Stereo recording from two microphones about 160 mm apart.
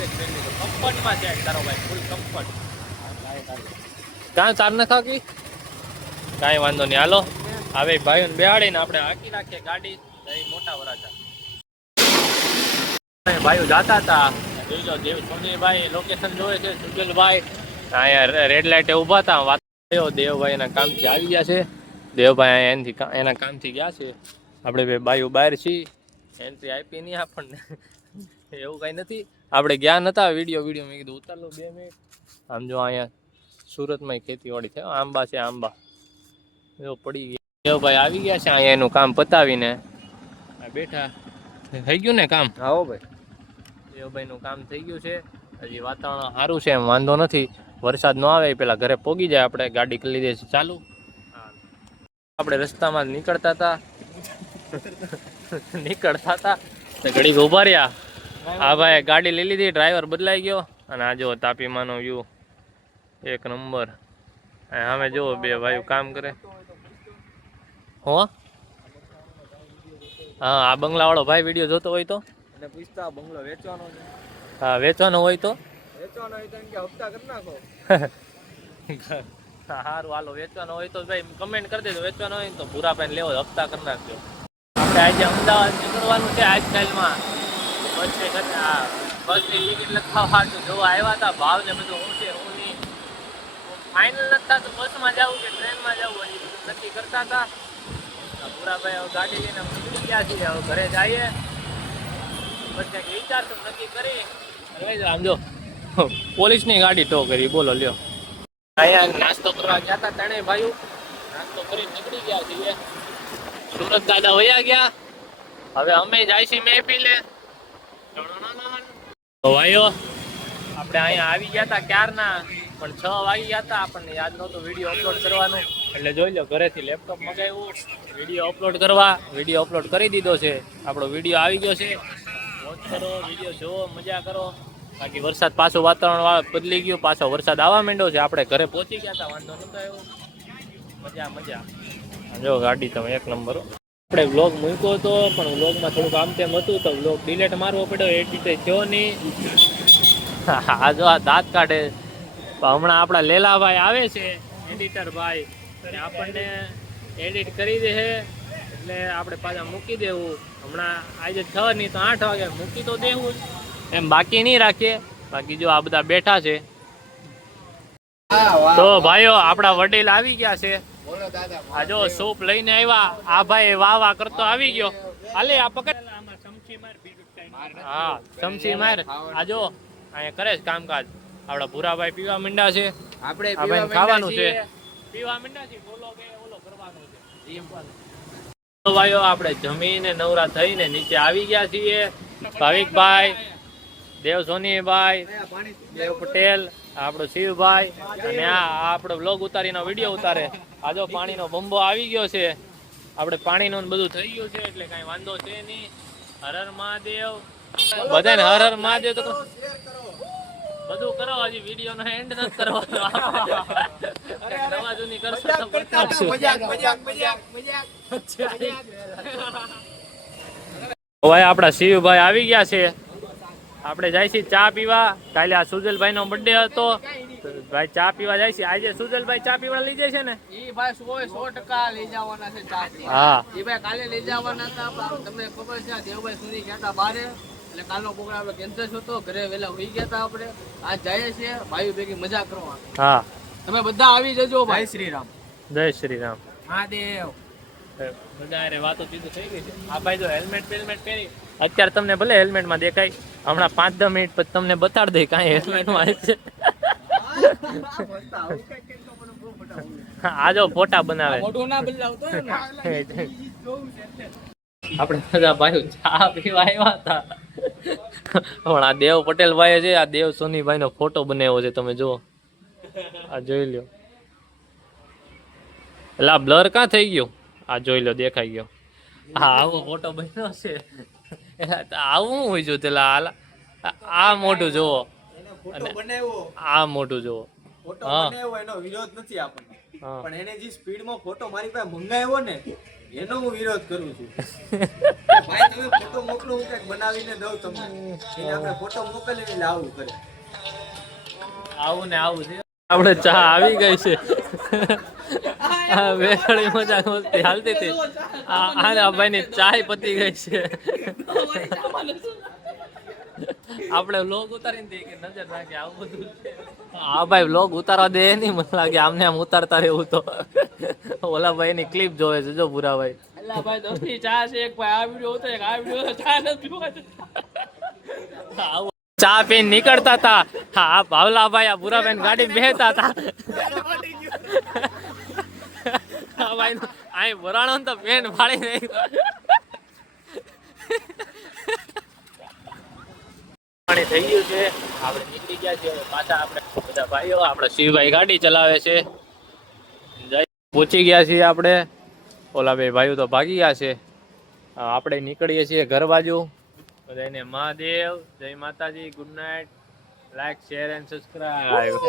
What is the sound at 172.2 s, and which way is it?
Speech, 5° left (ahead or behind).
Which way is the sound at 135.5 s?
15° right (ahead or behind).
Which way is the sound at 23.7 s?
35° left (ahead or behind).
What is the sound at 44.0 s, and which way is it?
Speech, 10° left (ahead or behind).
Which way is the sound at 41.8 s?
80° left.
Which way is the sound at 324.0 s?
5° left (ahead or behind).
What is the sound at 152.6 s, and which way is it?
Speech, 20° right (ahead or behind).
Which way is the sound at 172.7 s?
30° right (ahead or behind).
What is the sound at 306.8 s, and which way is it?
A man's voice, 20° left (ahead or behind).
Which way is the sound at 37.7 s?
35° left (ahead or behind).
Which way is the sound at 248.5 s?
60° left (ahead or behind).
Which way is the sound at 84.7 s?
15° left (ahead or behind).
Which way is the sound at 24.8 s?
15° left (ahead or behind).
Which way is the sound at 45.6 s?
20° left (ahead or behind).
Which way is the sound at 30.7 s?
80° left.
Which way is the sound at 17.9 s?
15° right (ahead or behind).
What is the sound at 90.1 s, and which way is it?
Speech, 10° left (ahead or behind).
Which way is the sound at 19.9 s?
5° left (ahead or behind).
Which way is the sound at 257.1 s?
10° right (ahead or behind).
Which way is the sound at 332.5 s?
5° left (ahead or behind).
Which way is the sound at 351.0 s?
5° right (ahead or behind).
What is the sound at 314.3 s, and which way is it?
A man's voice, 45° right (ahead or behind).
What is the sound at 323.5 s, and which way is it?
A man's voice, 25° left (ahead or behind).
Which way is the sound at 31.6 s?
35° left (ahead or behind).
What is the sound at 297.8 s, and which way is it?
Speech, 25° right (ahead or behind).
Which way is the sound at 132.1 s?
10° left (ahead or behind).